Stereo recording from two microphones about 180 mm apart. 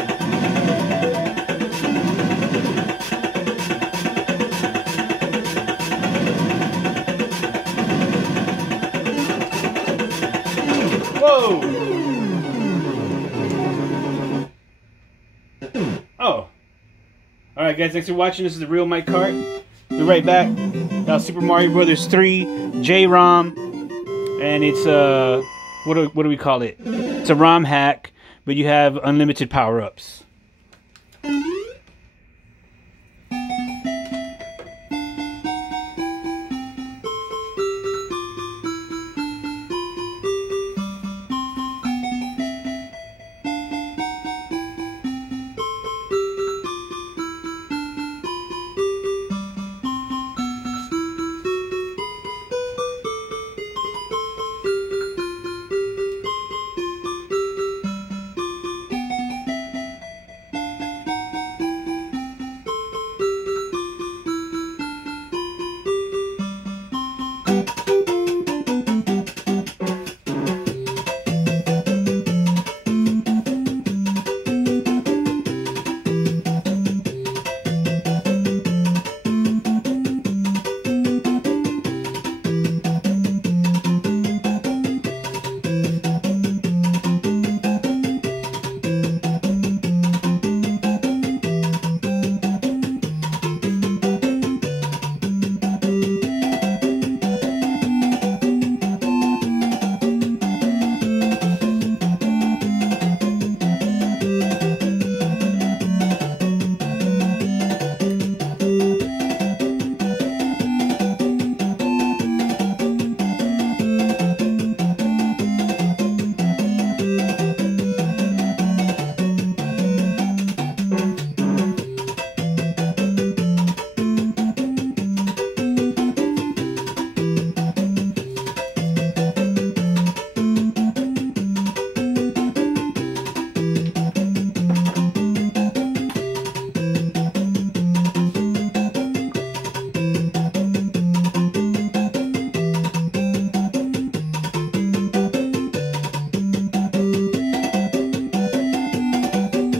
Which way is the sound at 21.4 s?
20° right (ahead or behind).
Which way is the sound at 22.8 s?
Centre (ahead or behind).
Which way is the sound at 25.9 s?
5° left (ahead or behind).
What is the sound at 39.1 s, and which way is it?
Music, centre (ahead or behind).